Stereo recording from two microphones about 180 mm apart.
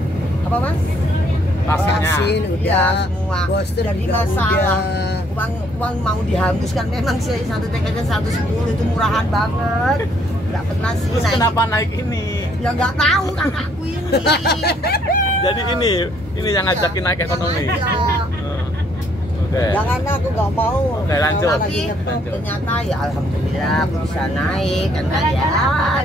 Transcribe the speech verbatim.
Apa Mas? Vaksinnya. Vaksin udah semua. Booster jadi masalah. Udah. Uang uang mau dihanguskan memang sih satu tiketnya seratus sepuluh itu murahan banget. Enggak pernah sih. Terus naik. Kenapa naik ini? Ya nggak tahu kakakku ini. Jadi ini ini yang ngajakin naik ekonomi. Ya. Okay. Jangan aku nggak mau. Oke, lanjut. Tapi ternyata ya alhamdulillah aku bisa naik karena ya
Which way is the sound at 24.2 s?
5° left (ahead or behind).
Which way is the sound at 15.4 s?
25° left (ahead or behind).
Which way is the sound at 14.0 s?
65° left (ahead or behind).